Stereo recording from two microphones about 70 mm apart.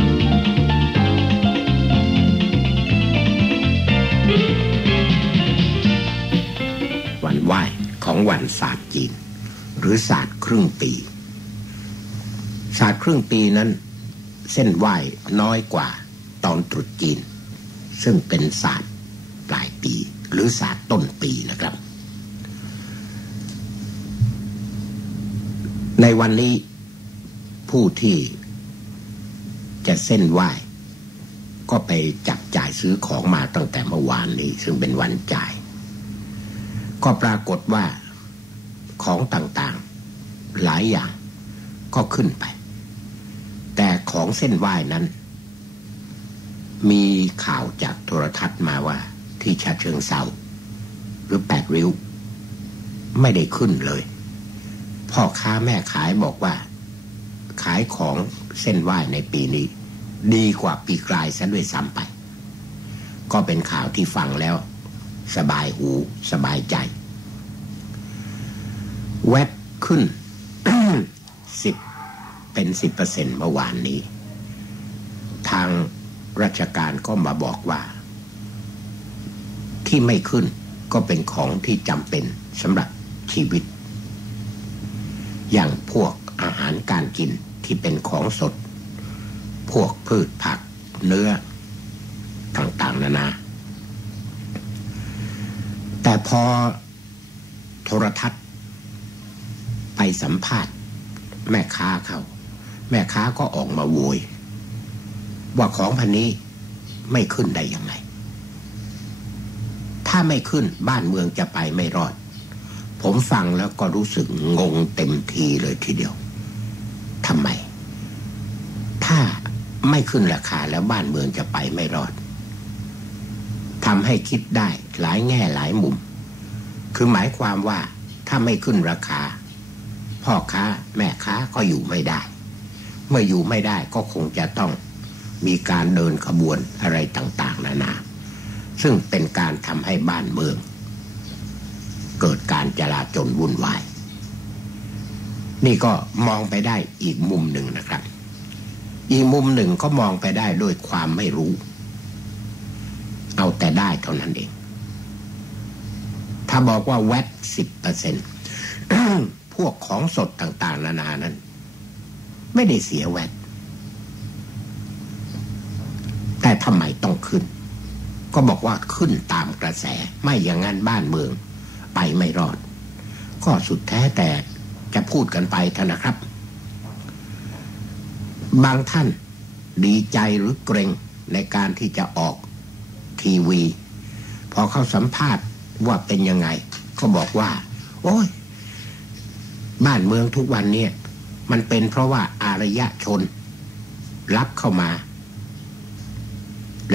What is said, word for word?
วันไหว้ของวันศาสตร์จีนหรือศาสตร์ครึ่งปีศาสตร์ครึ่งปีนั้นเส้นไหว้น้อยกว่าตอนตรุษจีนซึ่งเป็นศาสตร์ปลายปีหรือศาสตร์ต้นปีนะครับในวันนี้ผู้ที่จะเส้นไหว้ก็ไปจับจ่ายซื้อของมาตั้งแต่เมื่อวานนี้ซึ่งเป็นวันจ่ายก็ปรากฏว่าของต่างๆหลายอย่างก็ขึ้นไปแต่ของเส้นไหว้นั้นมีข่าวจากโทรทัศน์มาว่าที่ฉะเชิงเทราหรือแปดริ้วไม่ได้ขึ้นเลยพ่อค้าแม่ขายบอกว่าขายของเส้นไหว้ในปีนี้ดีกว่าปีกลายซะด้วยซ้ำไปก็เป็นข่าวที่ฟังแล้วสบายหูสบายใจแวดขึ้น สิบเป็น สิบเปอร์เซ็นต์ เมื่อวานนี้ทางราชการก็มาบอกว่าที่ไม่ขึ้นก็เป็นของที่จำเป็นสำหรับชีวิตอย่างพวกอาหารการกินที่เป็นของสดพวกพืชผักเนื้อต่างๆนานาแต่พอโทรทัศน์ไปสัมภาษณ์แม่ค้าเขาแม่ค้าก็ออกมาโวยว่าของพันนี้ไม่ขึ้นได้ยังไงถ้าไม่ขึ้นบ้านเมืองจะไปไม่รอดผมฟังแล้วก็รู้สึกงงเต็มทีเลยทีเดียวทำไมถ้าไม่ขึ้นราคาแล้วบ้านเมืองจะไปไม่รอดทำให้คิดได้หลายแง่หลายมุมคือหมายความว่าถ้าไม่ขึ้นราคาพ่อค้าแม่ค้าก็อยู่ไม่ได้เมื่ออยู่ไม่ได้ก็คงจะต้องมีการเดินขบวนอะไรต่างๆนานาซึ่งเป็นการทำให้บ้านเมืองเกิดการจลาจลวุ่นวายนี่ก็มองไปได้อีกมุมหนึ่งนะครับอีกมุมหนึ่งก็มองไปได้ด้วยความไม่รู้เอาแต่ได้เท่านั้นเองถ้าบอกว่าแวด สิบเปอร์เซ็นต์ พวกของสดต่างๆนานานั้นไม่ได้เสียแวดแต่ทำไมต้องขึ้นก็บอกว่าขึ้นตามกระแสไม่อย่างนั้นบ้านเมืองไปไม่รอดก็สุดแท้แต่จะพูดกันไปเถอะนะครับบางท่านดีใจหรือเกรงในการที่จะออกทีวีพอเขาสัมภาษณ์ว่าเป็นยังไงก็บอกว่าโอ้ยบ้านเมืองทุกวันนี้มันเป็นเพราะว่าอารยชนรับเข้ามา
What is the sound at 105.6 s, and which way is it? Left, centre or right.
Speech, left.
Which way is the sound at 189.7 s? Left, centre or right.
Left.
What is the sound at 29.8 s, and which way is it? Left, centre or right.
Speech, left.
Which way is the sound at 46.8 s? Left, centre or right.
Left.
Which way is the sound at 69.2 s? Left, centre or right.
Left.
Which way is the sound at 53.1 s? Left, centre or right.
Left.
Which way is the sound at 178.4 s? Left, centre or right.
Left.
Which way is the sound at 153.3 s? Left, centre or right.
Left.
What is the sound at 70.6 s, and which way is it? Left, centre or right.
Throat clearing, left.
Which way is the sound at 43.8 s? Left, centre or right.
Left.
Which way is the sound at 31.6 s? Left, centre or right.
Left.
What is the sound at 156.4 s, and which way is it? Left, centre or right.
Speech, left.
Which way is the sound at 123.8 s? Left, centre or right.
Left.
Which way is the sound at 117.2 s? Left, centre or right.
Left.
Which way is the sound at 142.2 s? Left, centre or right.
Left.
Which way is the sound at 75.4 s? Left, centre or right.
Left.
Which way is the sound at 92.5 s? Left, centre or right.
Left.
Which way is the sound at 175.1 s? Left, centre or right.
Left.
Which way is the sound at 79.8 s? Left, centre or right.
Left.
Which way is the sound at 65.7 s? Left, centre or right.
Left.